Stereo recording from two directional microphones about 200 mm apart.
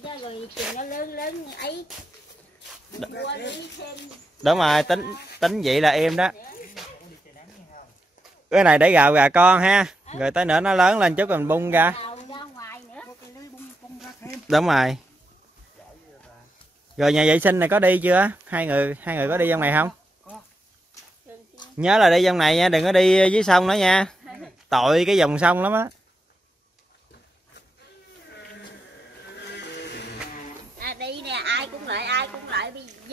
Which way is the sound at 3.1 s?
60° left (ahead or behind).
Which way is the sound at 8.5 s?
5° right (ahead or behind).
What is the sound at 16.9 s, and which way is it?
Speech, centre (ahead or behind).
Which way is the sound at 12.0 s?
30° left (ahead or behind).